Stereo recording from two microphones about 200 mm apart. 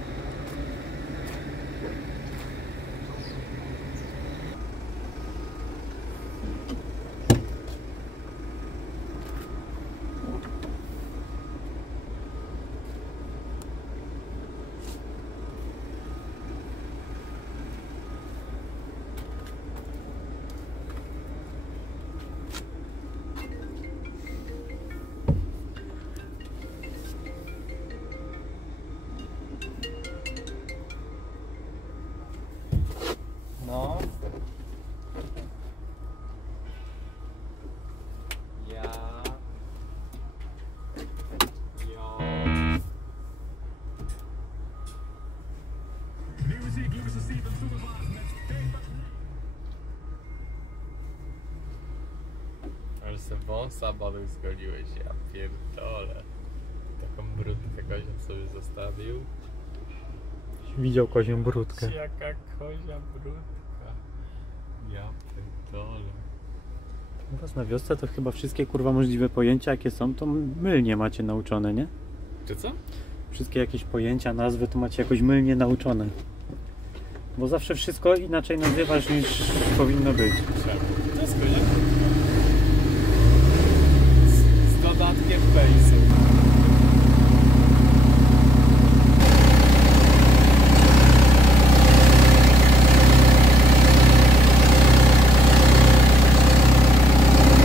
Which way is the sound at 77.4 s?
5° left (ahead or behind).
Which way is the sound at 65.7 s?
35° right (ahead or behind).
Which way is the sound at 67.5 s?
Centre (ahead or behind).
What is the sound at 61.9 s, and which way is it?
Speech, 20° right (ahead or behind).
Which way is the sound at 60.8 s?
5° left (ahead or behind).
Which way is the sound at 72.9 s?
5° left (ahead or behind).